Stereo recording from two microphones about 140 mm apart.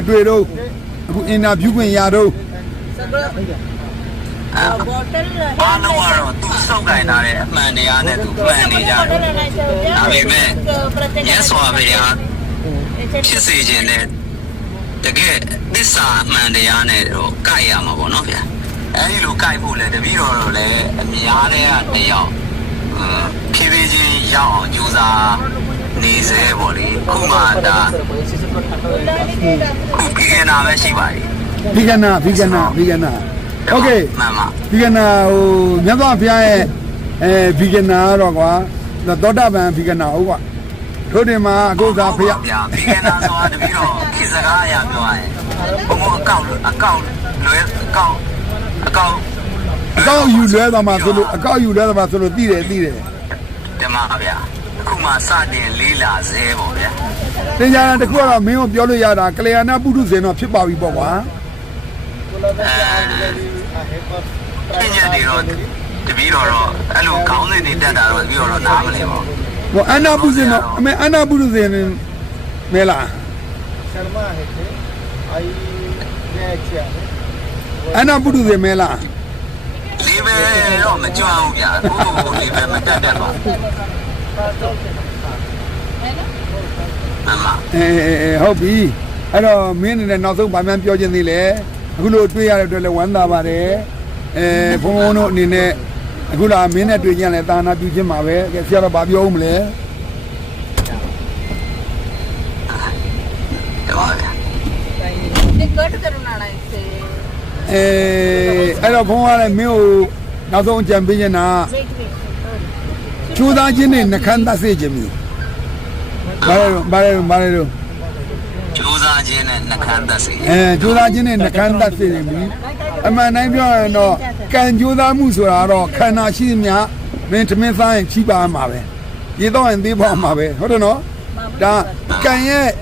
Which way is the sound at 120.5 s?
Centre (ahead or behind).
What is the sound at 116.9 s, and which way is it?
Speech, 5° left (ahead or behind).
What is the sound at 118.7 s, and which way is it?
Speech, 35° right (ahead or behind).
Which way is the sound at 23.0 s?
30° right (ahead or behind).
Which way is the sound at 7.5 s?
45° left (ahead or behind).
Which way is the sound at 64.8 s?
20° right (ahead or behind).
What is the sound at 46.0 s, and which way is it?
Speech, 20° right (ahead or behind).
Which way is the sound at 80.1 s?
25° right (ahead or behind).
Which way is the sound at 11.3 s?
45° left (ahead or behind).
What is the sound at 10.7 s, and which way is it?
Speech, 50° right (ahead or behind).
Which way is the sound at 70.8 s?
5° right (ahead or behind).